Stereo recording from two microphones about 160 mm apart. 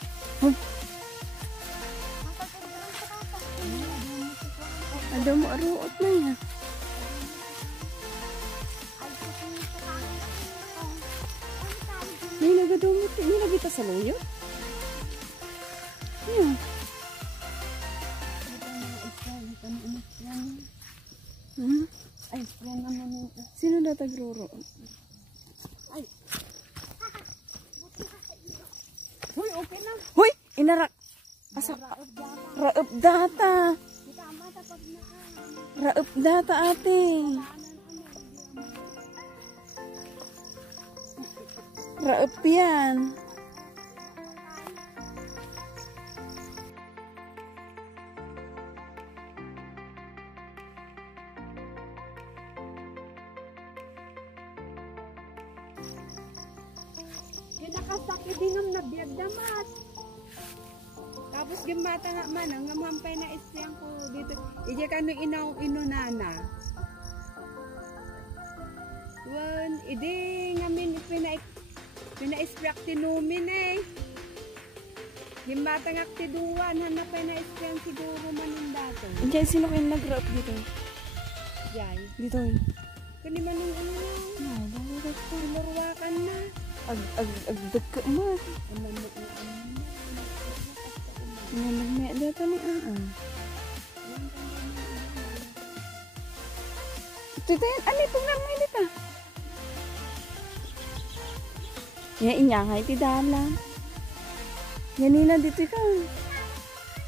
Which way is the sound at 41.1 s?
10° right (ahead or behind).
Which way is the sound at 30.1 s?
20° right (ahead or behind).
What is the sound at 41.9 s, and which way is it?
Speech, 30° right (ahead or behind).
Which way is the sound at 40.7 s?
10° left (ahead or behind).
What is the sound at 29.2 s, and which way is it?
Cricket, 10° right (ahead or behind).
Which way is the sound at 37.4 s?
5° right (ahead or behind).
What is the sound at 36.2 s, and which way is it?
Speech, 30° right (ahead or behind).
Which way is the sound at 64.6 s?
70° right (ahead or behind).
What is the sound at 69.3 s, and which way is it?
Speech, 70° right (ahead or behind).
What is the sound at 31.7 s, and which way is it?
Speech, 25° right (ahead or behind).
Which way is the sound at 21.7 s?
20° right (ahead or behind).